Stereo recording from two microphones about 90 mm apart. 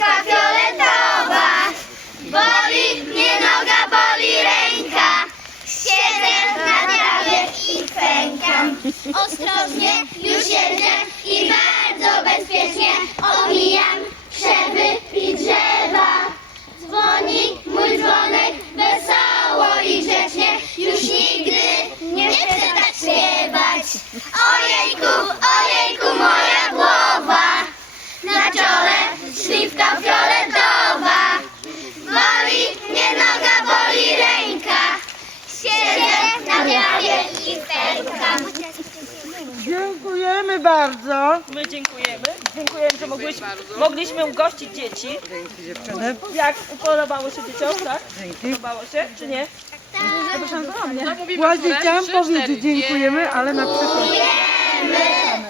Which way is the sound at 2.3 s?
5° left (ahead or behind).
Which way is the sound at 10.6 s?
55° left (ahead or behind).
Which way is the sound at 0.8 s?
5° right (ahead or behind).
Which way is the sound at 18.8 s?
60° left (ahead or behind).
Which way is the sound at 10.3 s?
75° left (ahead or behind).